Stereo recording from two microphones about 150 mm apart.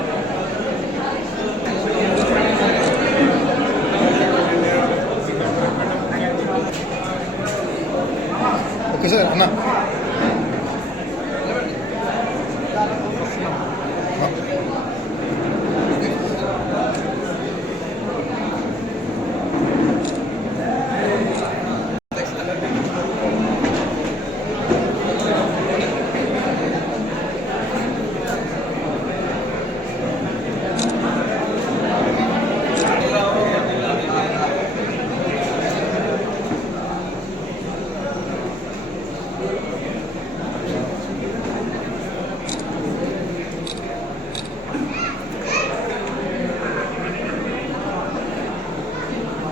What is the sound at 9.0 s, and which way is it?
Chatter, 80° left.